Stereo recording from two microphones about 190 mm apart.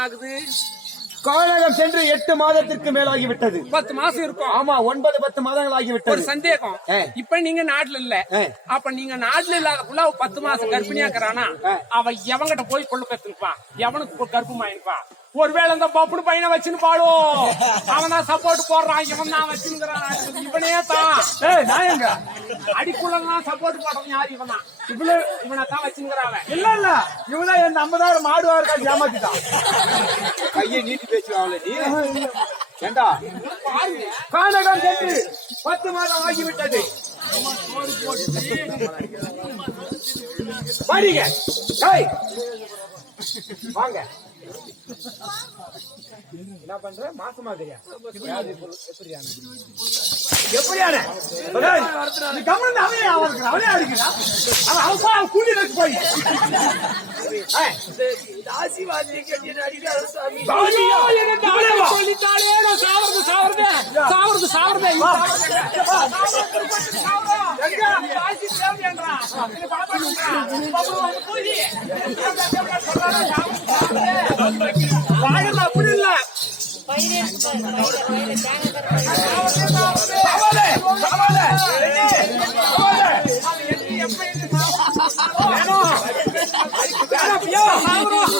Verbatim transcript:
கானகம் சென்று எட்டு மாதத்திற்கு மேலாகிவிட்டது. பத்து மாசம் இருக்கும். ஆமா, ஒன்பது பத்து மாதங்கள் ஆகிவிட்டது. ஒரு சந்தேகம், இப்ப நீங்க நாட்டுல இல்ல, அப்ப நீங்க நாட்டுல இல்லாத புள்ள பத்து மாசம் கர்ப்பிணியாக்குறானா, அவ எவங்கிட்ட போய் கொள்ள பெற்றிருப்பான், எவனுக்கு கர்ப்பமாயிருப்பா. ஒருவேளை இந்த பப்புனு பையனை வச்சுன்னு பாடுவோம், அவன் தான் சப்போர்ட் போடுறான், இவன் தான் வச்சுக்கிறான், இவனே தான் அடிக்குள்ளதான் சப்போர்ட் போடுறான். யாரு இவன் தான், இவ்வளவு இவனை தான் வச்சுக்கிறான். இல்ல இல்ல, இவதான் என் ஐம்பதாயிரம் மாடுவா இருக்கா ஏமாத்திட்டான். கையை நீட்டி பேசுவாங்களே நீ ஏண்டா. கானகம் சென்று பத்து மாதம் ஆகிவிட்டது. வாங்க, என்ன பண்ற? மாசமா தெரியா எப்படியான அவனே அவனே அடிக்கிறா. அவன் கூலி வச்சு போய் சாவறது சாவறது சாவறது சாவறது அப்படி இல்ல.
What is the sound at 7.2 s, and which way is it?
A man's voice, 5° right (ahead or behind).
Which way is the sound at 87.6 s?
10° left (ahead or behind).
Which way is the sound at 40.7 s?
10° right (ahead or behind).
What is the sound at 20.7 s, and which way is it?
A man's voice, 10° right (ahead or behind).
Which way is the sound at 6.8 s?
20° right (ahead or behind).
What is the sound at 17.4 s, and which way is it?
Speech, 30° left (ahead or behind).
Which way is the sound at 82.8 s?
20° left (ahead or behind).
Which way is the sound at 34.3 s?
10° right (ahead or behind).